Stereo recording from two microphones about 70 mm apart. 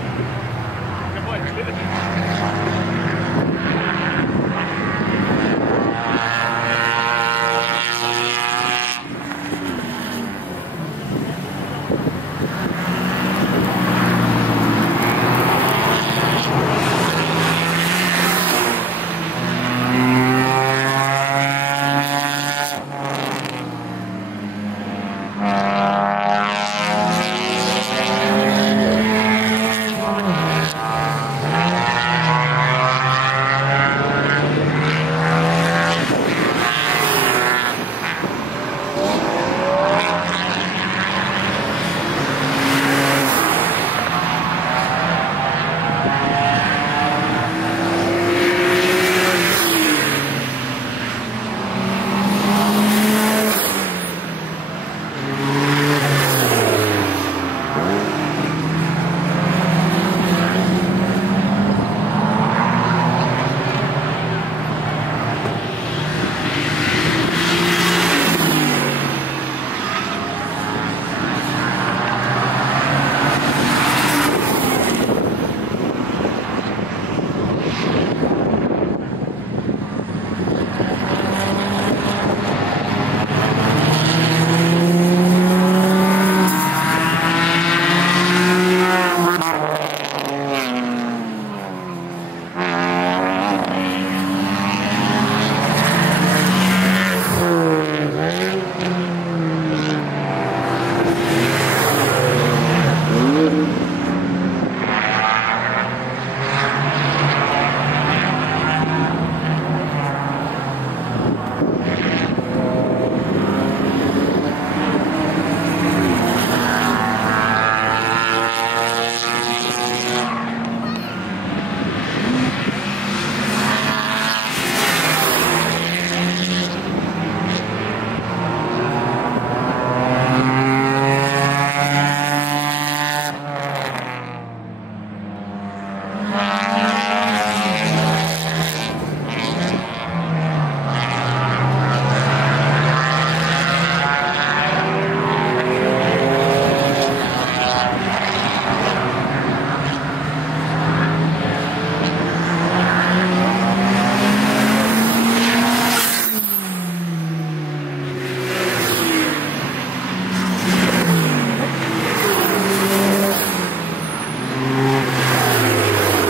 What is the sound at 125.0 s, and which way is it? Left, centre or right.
Vehicle, right.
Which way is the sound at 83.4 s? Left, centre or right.
Right.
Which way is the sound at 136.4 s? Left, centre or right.
Centre.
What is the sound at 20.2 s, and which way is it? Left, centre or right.
Vehicle, right.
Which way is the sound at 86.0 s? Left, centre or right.
Left.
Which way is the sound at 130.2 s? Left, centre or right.
Right.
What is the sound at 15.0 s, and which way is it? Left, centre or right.
Vehicle, left.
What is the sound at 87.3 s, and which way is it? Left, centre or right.
Vehicle, centre.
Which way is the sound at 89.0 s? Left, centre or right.
Right.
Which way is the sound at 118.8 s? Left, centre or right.
Right.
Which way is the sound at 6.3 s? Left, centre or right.
Right.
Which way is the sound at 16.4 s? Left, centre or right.
Centre.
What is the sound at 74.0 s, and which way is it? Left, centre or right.
Vehicle, centre.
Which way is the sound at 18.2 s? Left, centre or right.
Right.